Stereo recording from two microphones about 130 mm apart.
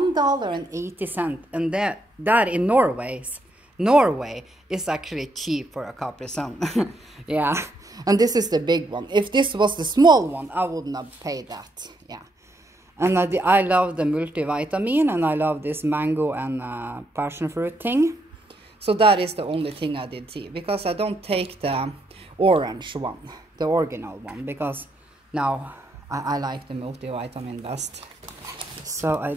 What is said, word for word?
one dollar and eighty cents, and that, that in Norway's, Norway is actually cheap for a Capri Sun. Yeah, and this is the big one. If this was the small one, I wouldn't have paid that. Yeah, and I, I love the multivitamin, and I love this mango and uh, passion fruit thing. So that is the only thing I did see, because I don't take the orange one, the original one, because now I, I like the multivitamin best. So I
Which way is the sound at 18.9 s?
45° right (ahead or behind).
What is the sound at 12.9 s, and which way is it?
A woman's voice, 20° right (ahead or behind).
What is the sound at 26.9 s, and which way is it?
A woman's voice, 50° right (ahead or behind).